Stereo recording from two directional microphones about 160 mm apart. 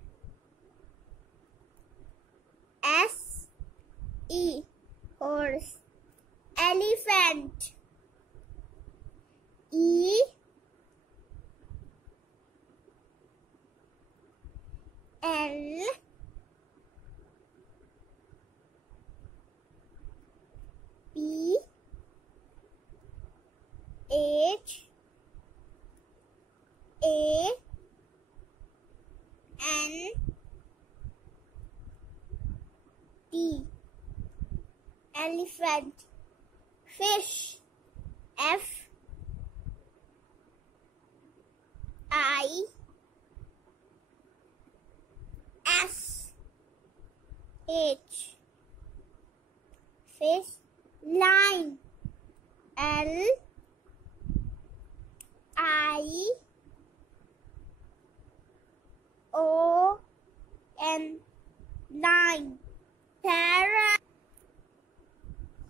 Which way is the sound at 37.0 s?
5° left (ahead or behind).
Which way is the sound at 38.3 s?
5° right (ahead or behind).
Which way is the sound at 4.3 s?
5° right (ahead or behind).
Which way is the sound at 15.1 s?
5° left (ahead or behind).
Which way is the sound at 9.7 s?
65° right (ahead or behind).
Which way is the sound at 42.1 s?
5° right (ahead or behind).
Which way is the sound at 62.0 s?
5° left (ahead or behind).